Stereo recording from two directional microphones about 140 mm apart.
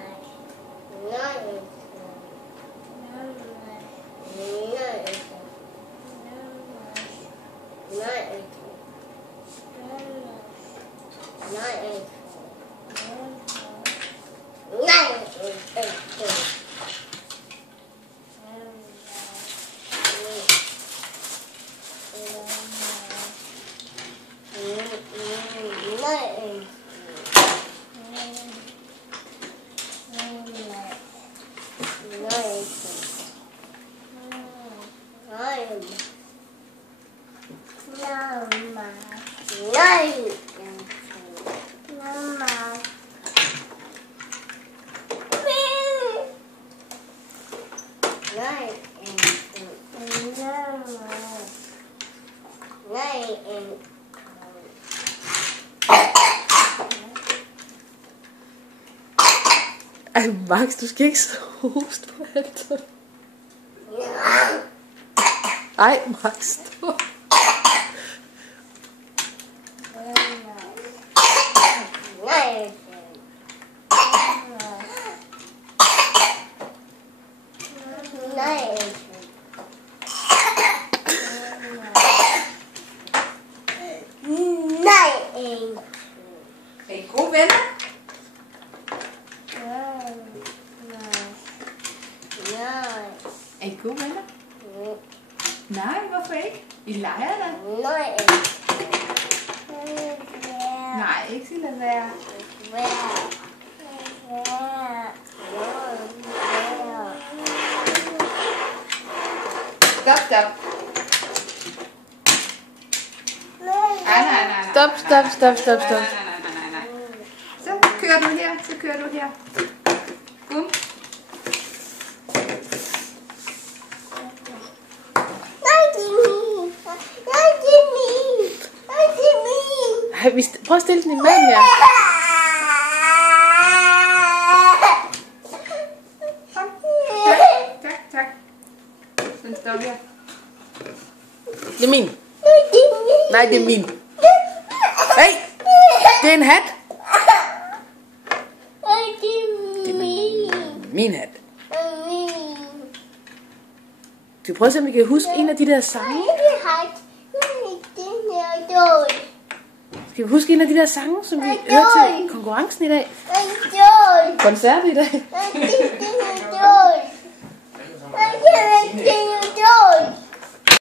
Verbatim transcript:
Ej, Max, du skal ikke så hoste på Anton. Ej, Max, stop. Er I gode venner? Er I gode venner? Nej, hvorfor ikke? I leger da? Nej. Nej, ikke sige lad være. Stop, stop. Nej, nej, nej. Stop, stop, stop, stop, stop. Så kører du her, så kører du her. Bum. Prøv at stille den i manden, ja. Tak, tak. Den står her. Det er min. Nej, det er min. Hey! Det er en hat. Det er min hat. Skal vi prøve at se, om vi kan huske en af de der sange? Skal vi huske en af de der sange, som vi hørte til konkurrencen i dag? Koncert i dag?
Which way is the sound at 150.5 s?
15° right (ahead or behind).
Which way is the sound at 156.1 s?
10° left (ahead or behind).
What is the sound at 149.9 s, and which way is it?
Child singing, 15° left (ahead or behind).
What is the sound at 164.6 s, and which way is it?
Speech, 30° right (ahead or behind).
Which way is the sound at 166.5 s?
10° left (ahead or behind).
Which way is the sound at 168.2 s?
10° left (ahead or behind).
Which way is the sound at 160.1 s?
10° right (ahead or behind).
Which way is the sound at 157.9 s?
5° left (ahead or behind).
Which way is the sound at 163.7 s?
15° left (ahead or behind).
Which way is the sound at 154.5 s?
15° right (ahead or behind).